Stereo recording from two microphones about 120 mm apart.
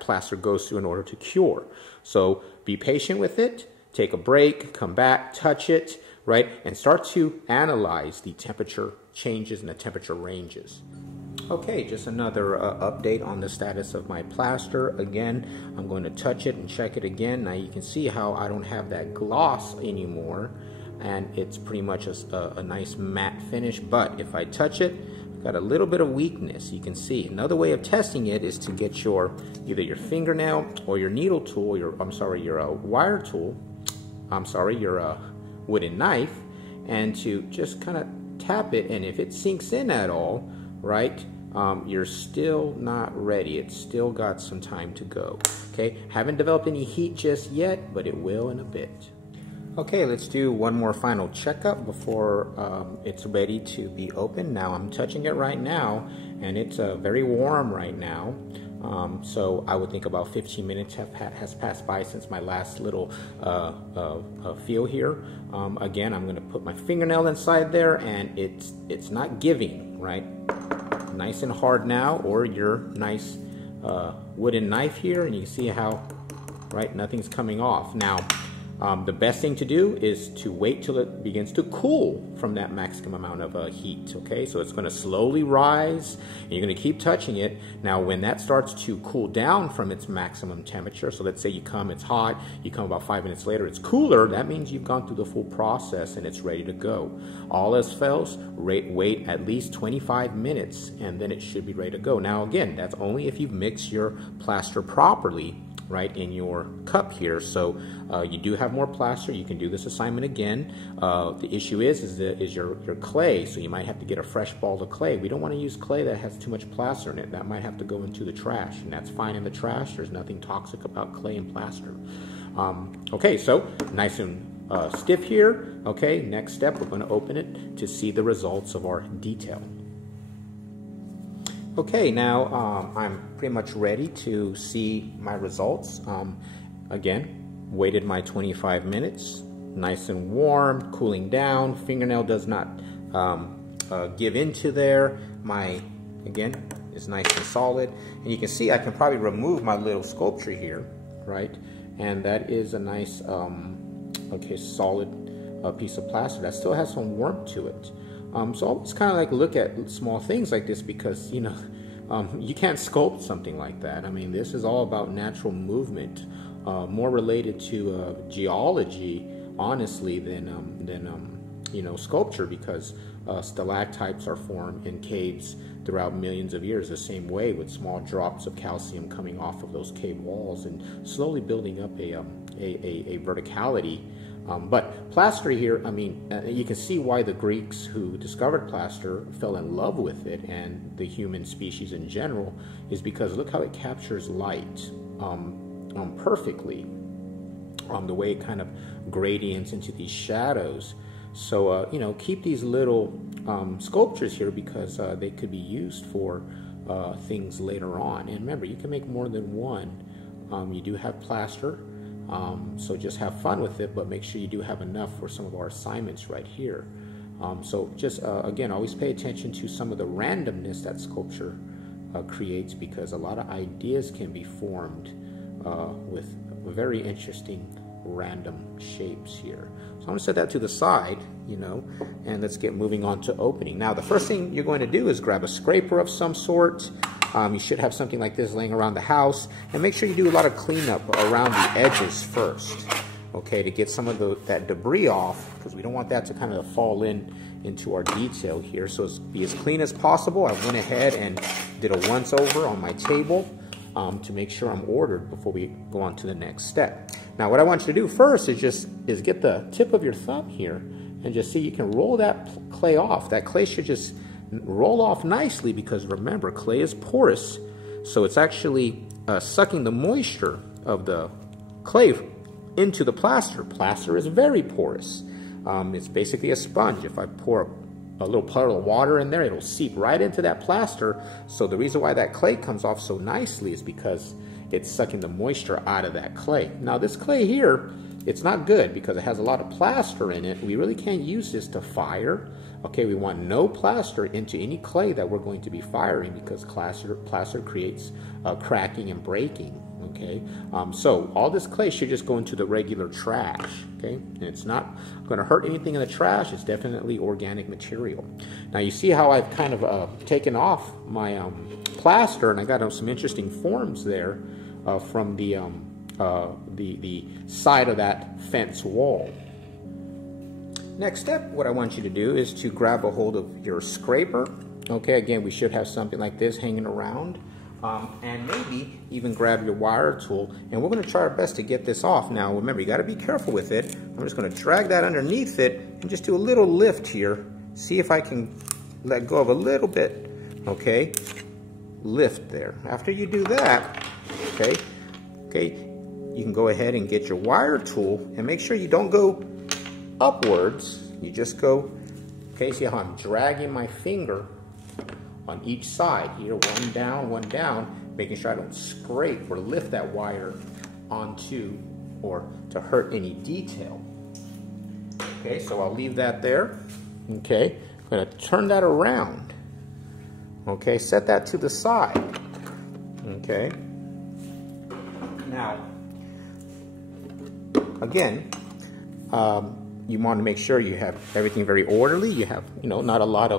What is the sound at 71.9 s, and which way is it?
Speech, 45° left (ahead or behind).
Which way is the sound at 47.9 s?
45° left (ahead or behind).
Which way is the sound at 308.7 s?
45° left (ahead or behind).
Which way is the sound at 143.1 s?
40° left (ahead or behind).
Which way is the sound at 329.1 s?
40° left (ahead or behind).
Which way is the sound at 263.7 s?
40° left (ahead or behind).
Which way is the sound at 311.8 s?
45° left (ahead or behind).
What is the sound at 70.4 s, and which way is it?
Music, centre (ahead or behind).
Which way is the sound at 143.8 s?
35° left (ahead or behind).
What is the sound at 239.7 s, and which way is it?
A man's voice, 35° left (ahead or behind).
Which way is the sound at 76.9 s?
50° left (ahead or behind).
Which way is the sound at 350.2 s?
40° left (ahead or behind).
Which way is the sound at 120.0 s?
45° left (ahead or behind).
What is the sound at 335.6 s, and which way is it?
Speech, 30° left (ahead or behind).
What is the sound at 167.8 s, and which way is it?
Speech, 45° left (ahead or behind).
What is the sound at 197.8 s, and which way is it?
Speech, 50° left (ahead or behind).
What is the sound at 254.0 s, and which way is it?
A man's voice, 45° left (ahead or behind).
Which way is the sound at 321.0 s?
40° left (ahead or behind).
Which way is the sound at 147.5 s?
35° left (ahead or behind).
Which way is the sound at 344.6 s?
35° left (ahead or behind).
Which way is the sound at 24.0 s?
45° left (ahead or behind).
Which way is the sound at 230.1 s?
45° left (ahead or behind).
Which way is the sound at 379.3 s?
35° left (ahead or behind).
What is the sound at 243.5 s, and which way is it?
A man's voice, 35° left (ahead or behind).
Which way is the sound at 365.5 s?
30° left (ahead or behind).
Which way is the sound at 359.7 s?
40° left (ahead or behind).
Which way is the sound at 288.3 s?
45° left (ahead or behind).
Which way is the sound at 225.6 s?
50° left (ahead or behind).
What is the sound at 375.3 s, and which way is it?
Music, 20° left (ahead or behind).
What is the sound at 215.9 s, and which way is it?
Speech, 45° left (ahead or behind).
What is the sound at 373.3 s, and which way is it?
Speech, 30° left (ahead or behind).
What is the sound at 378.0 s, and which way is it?
Speech, 25° left (ahead or behind).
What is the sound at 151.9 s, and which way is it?
Speech, 45° left (ahead or behind).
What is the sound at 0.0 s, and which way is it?
Speech, 45° left (ahead or behind).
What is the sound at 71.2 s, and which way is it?
Speech, 45° left (ahead or behind).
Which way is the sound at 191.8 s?
45° left (ahead or behind).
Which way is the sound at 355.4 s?
40° left (ahead or behind).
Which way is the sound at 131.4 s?
45° left (ahead or behind).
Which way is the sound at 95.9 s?
45° left (ahead or behind).